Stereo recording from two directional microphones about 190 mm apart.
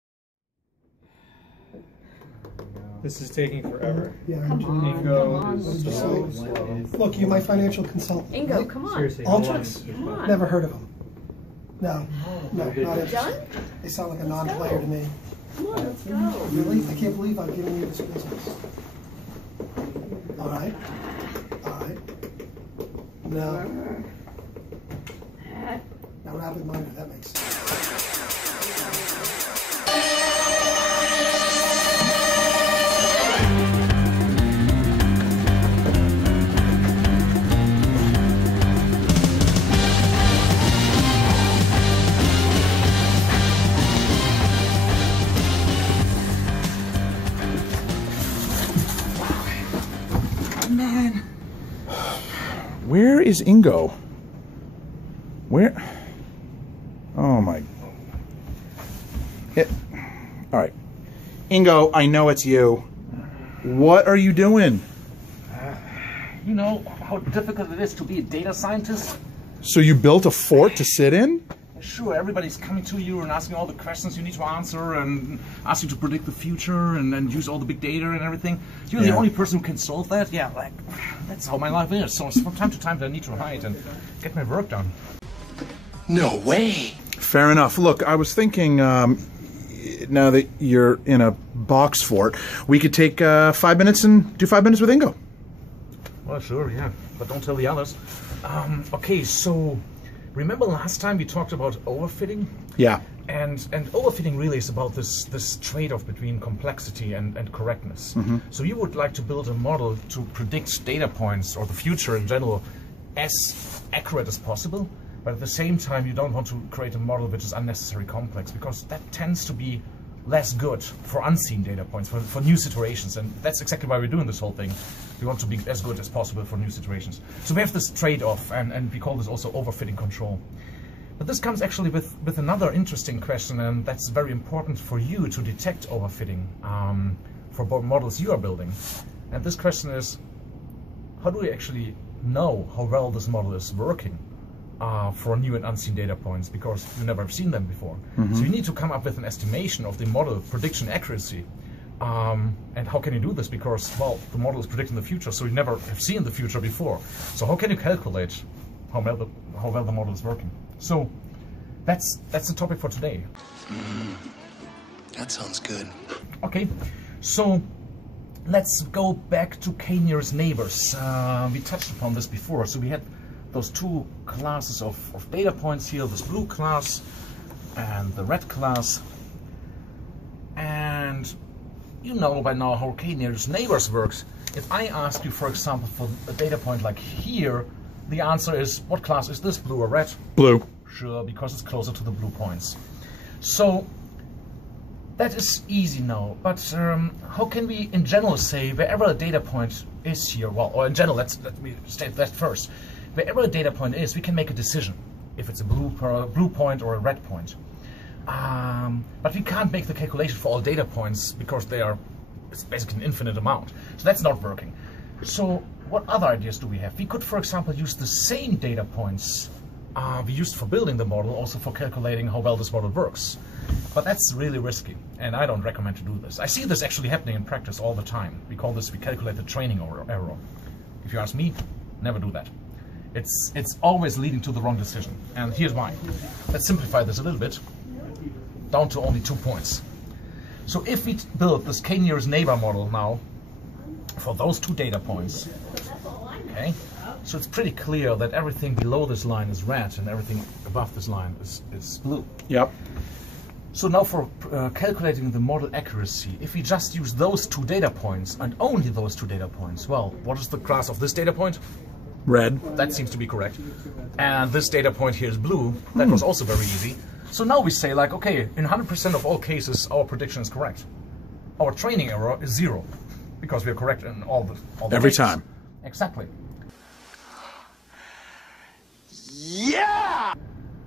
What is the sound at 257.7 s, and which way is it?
Speech, 15° left (ahead or behind).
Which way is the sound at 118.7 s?
15° left (ahead or behind).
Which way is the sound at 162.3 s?
10° left (ahead or behind).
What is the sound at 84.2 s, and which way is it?
Speech, 5° left (ahead or behind).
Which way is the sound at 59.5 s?
5° left (ahead or behind).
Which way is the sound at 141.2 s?
10° left (ahead or behind).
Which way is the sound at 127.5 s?
10° left (ahead or behind).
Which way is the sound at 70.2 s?
5° left (ahead or behind).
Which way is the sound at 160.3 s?
5° left (ahead or behind).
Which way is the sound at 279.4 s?
Centre (ahead or behind).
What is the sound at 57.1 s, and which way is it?
Speech, 10° left (ahead or behind).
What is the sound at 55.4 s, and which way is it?
Speech, 10° left (ahead or behind).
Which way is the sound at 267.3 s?
10° left (ahead or behind).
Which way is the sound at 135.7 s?
10° left (ahead or behind).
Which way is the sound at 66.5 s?
Centre (ahead or behind).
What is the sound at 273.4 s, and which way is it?
Speech, 20° left (ahead or behind).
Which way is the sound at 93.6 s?
5° left (ahead or behind).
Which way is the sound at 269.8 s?
15° left (ahead or behind).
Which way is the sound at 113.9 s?
15° left (ahead or behind).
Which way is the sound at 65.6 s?
5° left (ahead or behind).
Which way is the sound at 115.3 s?
15° left (ahead or behind).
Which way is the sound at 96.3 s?
5° left (ahead or behind).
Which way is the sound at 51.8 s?
10° left (ahead or behind).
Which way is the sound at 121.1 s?
10° left (ahead or behind).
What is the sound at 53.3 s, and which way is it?
Speech, 5° left (ahead or behind).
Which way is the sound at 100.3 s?
10° left (ahead or behind).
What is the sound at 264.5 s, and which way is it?
Speech, 20° left (ahead or behind).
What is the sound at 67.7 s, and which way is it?
Speech, 5° left (ahead or behind).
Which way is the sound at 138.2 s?
15° left (ahead or behind).